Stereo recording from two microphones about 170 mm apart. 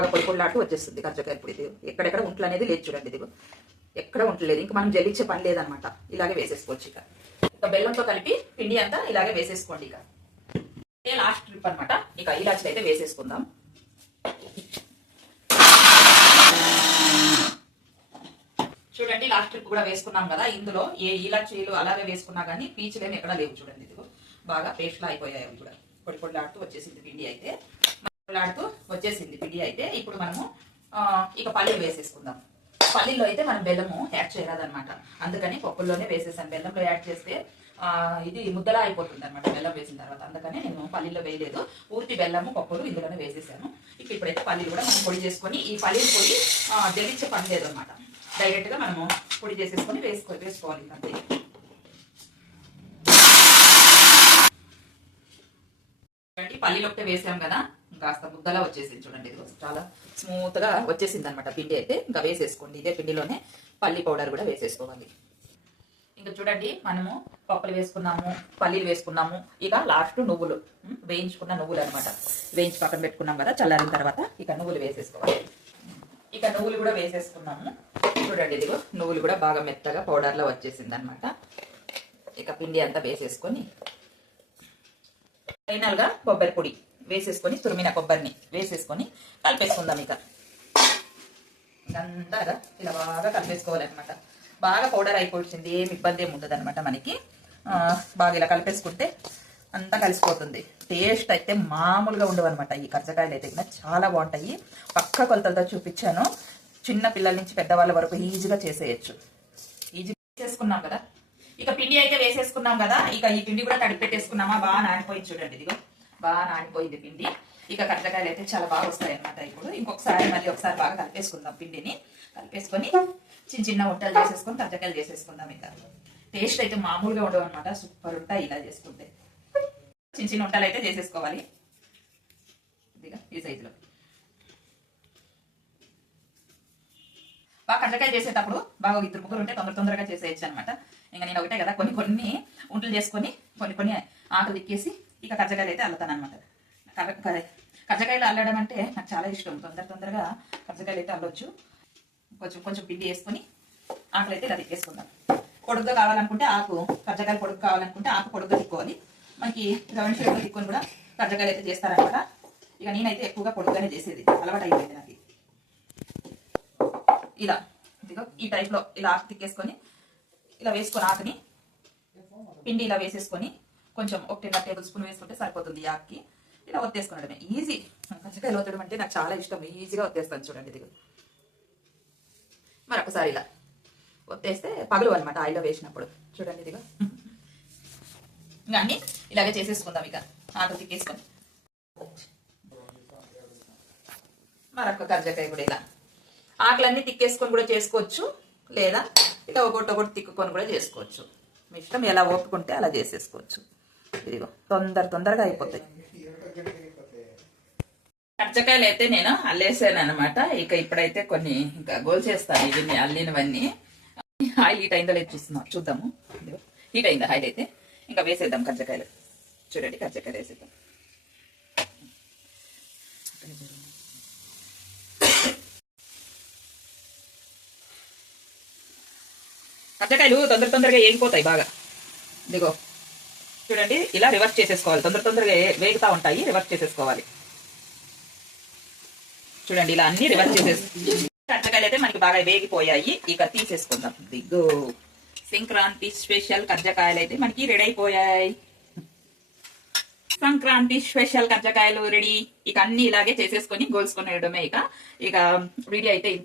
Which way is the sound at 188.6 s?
Centre (ahead or behind).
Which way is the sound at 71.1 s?
45° right (ahead or behind).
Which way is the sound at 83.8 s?
15° right (ahead or behind).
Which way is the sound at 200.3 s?
10° right (ahead or behind).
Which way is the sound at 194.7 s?
Centre (ahead or behind).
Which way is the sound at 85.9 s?
20° right (ahead or behind).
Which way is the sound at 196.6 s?
15° right (ahead or behind).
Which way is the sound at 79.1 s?
35° right (ahead or behind).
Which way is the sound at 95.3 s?
Centre (ahead or behind).